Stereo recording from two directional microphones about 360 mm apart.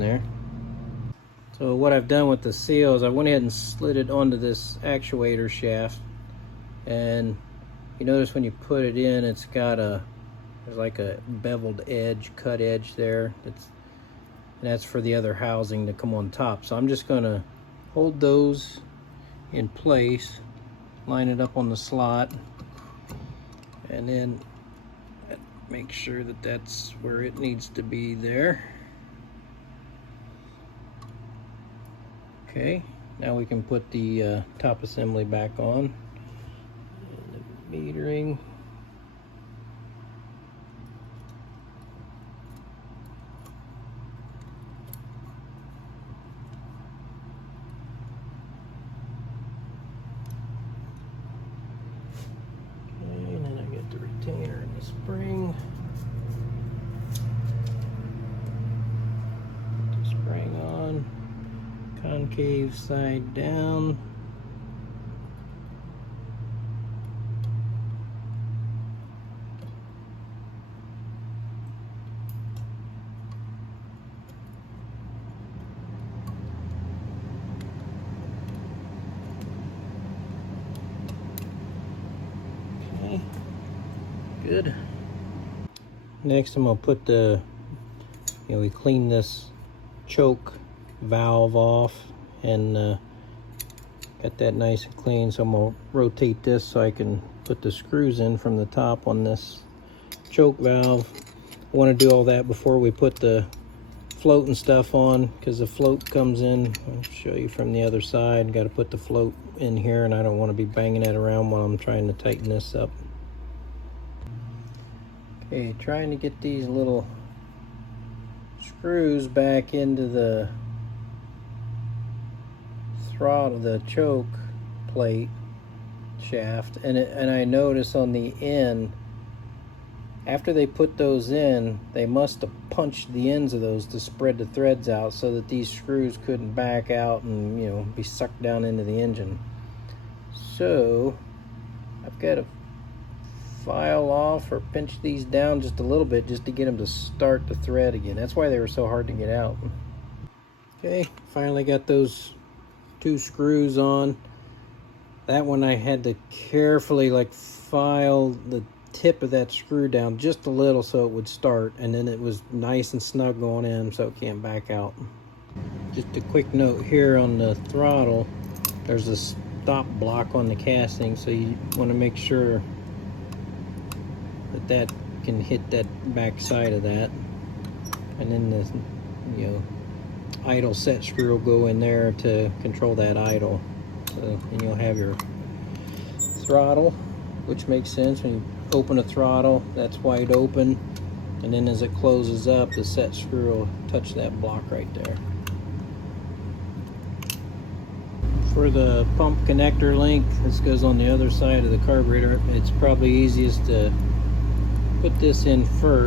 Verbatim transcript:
there. So what I've done with the seals, I went ahead and slid it onto this actuator shaft, and you notice when you put it in, it's got a there's like a beveled edge, cut edge there. That's and that's for the other housing to come on top. So I'm just going to hold those in place, line it up on the slot, and then make sure that that's where it needs to be there. Okay, now we can put the uh, top assembly back on. And the metering. Okay, and then I get the retainer and the spring. Put the spring on. Concave side down. Okay, good. Next I'm going to put the, you know, we clean this choke valve off and uh, got that nice and clean, so I'm going to rotate this so I can put the screws in from the top on this choke valve. I want to do all that before we put the float and stuff on, because the float comes in, I'll show you from the other side. Got to put the float in here, and I don't want to be banging that around while I'm trying to tighten this up. Okay, trying to get these little screws back into the throttle, the choke plate shaft, and it, and I notice on the end, after they put those in, they must have punched the ends of those to spread the threads out so that these screws couldn't back out and, you know, be sucked down into the engine. So I've got to file off or pinch these down just a little bit just to get them to start the thread again. That's why they were so hard to get out. Okay, finally got those two screws on. That one I had to carefully like file the tip of that screw down just a little so it would start, and then it was nice and snug going in so it can't back out. Just a quick note here on the throttle, there's a stop block on the casting, so you want to make sure that that can hit that back side of that, and then the, you know, idle set screw will go in there to control that idle. So then you'll have your throttle, which makes sense. When you open a throttle, that's wide open, and then as it closes up, the set screw will touch that block right there. For the pump connector link, this goes on the other side of the carburetor. It's probably easiest to put this in first.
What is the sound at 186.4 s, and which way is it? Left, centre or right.
Speech, left.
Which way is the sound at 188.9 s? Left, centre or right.
Centre.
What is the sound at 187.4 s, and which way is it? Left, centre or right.
Speech, centre.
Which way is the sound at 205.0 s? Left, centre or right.
Centre.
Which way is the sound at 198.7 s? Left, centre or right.
Centre.